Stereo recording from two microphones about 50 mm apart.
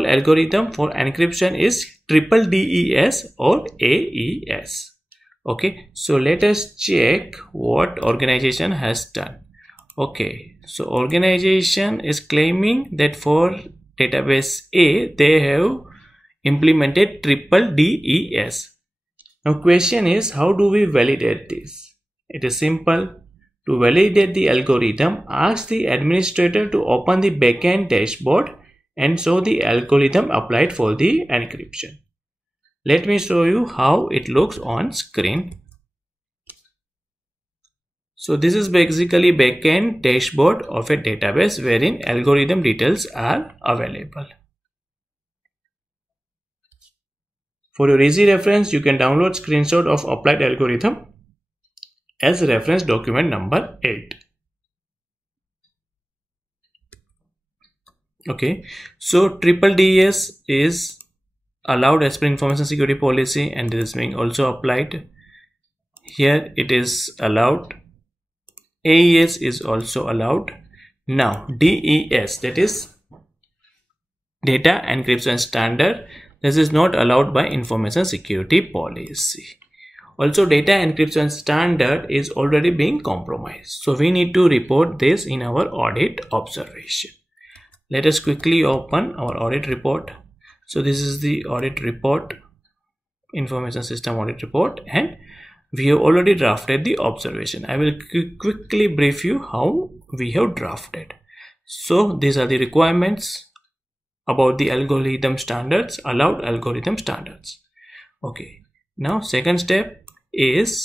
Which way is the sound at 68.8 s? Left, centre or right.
Centre.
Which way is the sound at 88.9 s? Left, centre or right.
Centre.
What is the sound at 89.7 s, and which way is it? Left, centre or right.
Speech, centre.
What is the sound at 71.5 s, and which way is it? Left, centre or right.
Speech, centre.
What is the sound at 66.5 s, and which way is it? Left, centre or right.
Speech, centre.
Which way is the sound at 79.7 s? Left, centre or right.
Centre.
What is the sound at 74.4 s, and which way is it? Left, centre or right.
Speech, centre.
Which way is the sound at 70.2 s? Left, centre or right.
Centre.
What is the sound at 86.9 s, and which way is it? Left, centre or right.
Clicking, centre.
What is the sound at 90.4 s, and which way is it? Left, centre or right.
Speech, centre.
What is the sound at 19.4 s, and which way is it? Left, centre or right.
Speech, centre.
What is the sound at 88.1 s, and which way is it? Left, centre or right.
Speech, centre.